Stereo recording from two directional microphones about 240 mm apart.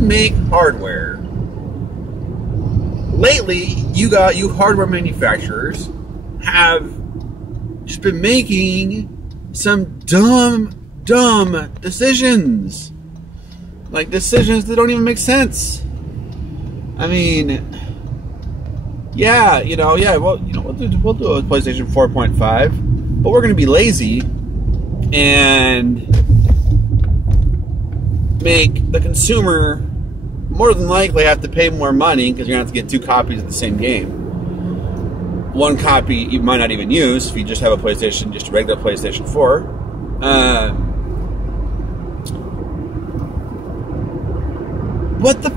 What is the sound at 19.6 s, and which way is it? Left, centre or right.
A man's voice, centre.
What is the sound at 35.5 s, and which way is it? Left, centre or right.
A man's voice, centre.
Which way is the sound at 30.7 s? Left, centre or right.
Centre.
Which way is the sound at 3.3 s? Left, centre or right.
Centre.